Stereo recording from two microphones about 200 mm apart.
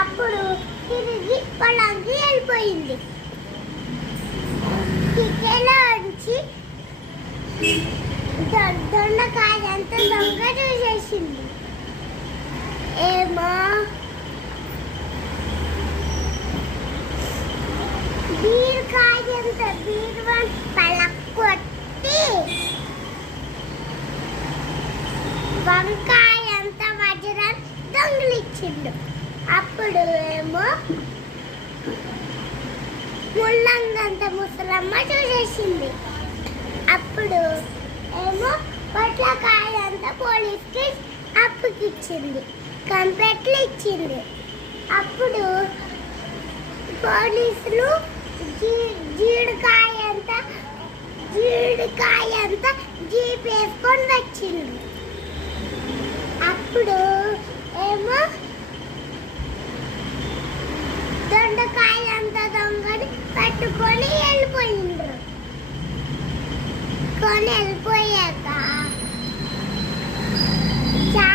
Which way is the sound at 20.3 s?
10° right (ahead or behind).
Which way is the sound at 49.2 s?
15° right (ahead or behind).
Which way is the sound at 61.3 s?
15° right (ahead or behind).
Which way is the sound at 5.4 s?
15° right (ahead or behind).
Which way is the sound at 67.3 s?
15° right (ahead or behind).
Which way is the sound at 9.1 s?
15° right (ahead or behind).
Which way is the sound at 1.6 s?
15° right (ahead or behind).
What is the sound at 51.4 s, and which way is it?
Speech, 15° right (ahead or behind).